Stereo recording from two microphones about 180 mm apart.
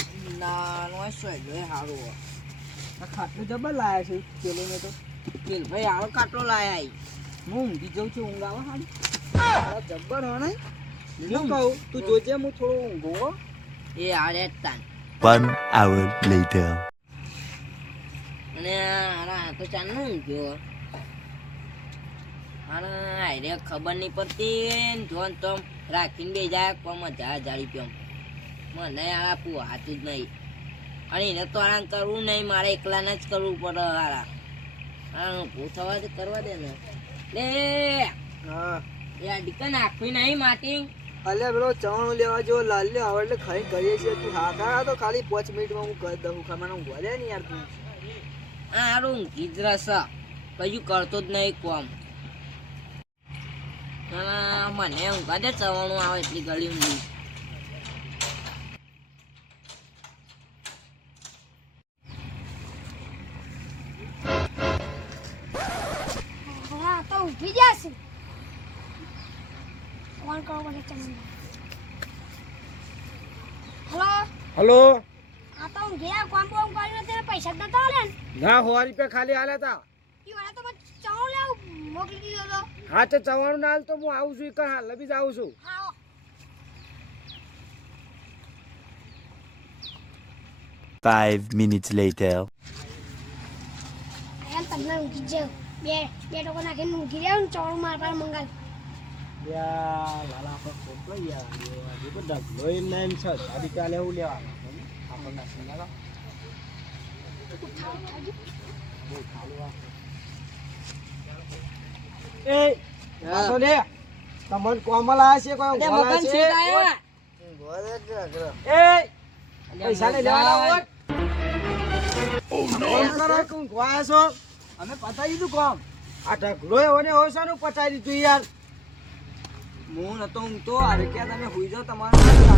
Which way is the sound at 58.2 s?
35° left (ahead or behind).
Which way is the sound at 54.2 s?
35° right (ahead or behind).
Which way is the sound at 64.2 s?
Centre (ahead or behind).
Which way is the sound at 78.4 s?
65° left (ahead or behind).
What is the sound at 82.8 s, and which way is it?
Speech, 50° left (ahead or behind).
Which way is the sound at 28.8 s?
35° right (ahead or behind).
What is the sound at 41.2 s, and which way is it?
Speech, centre (ahead or behind).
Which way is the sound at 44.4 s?
5° left (ahead or behind).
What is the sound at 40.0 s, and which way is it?
Speech, 35° right (ahead or behind).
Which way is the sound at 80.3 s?
35° right (ahead or behind).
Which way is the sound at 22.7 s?
35° right (ahead or behind).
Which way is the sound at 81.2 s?
10° right (ahead or behind).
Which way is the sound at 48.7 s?
35° right (ahead or behind).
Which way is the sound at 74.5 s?
50° left (ahead or behind).